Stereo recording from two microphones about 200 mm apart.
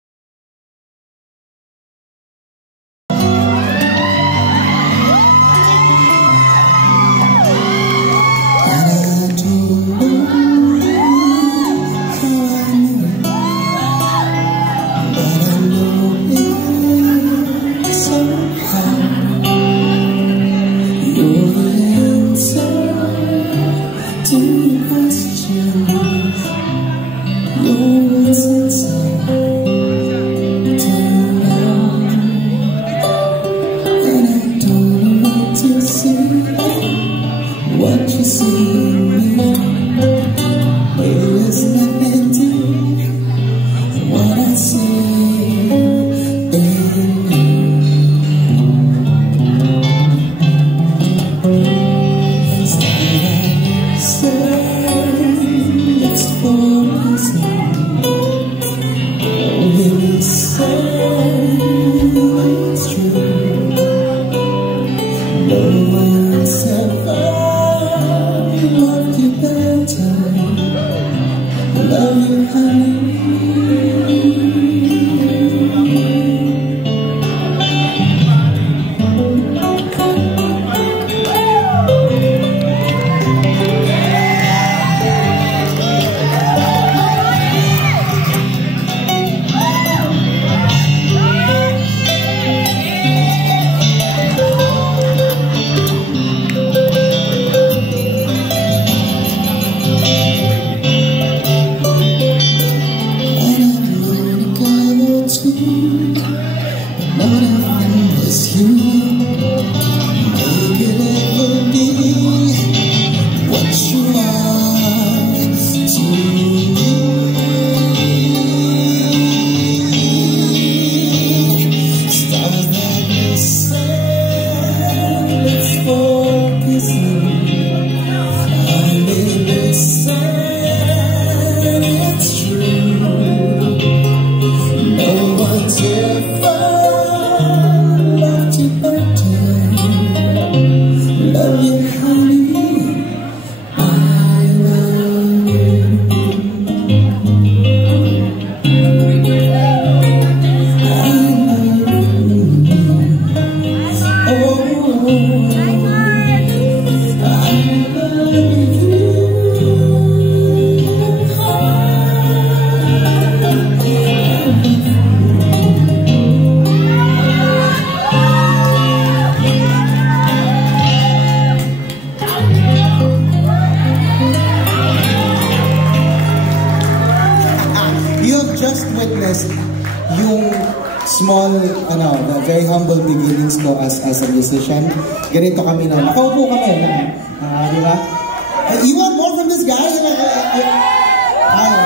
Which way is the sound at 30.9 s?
25° left (ahead or behind).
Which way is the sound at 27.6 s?
30° left (ahead or behind).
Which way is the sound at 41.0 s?
30° left (ahead or behind).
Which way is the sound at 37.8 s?
30° left (ahead or behind).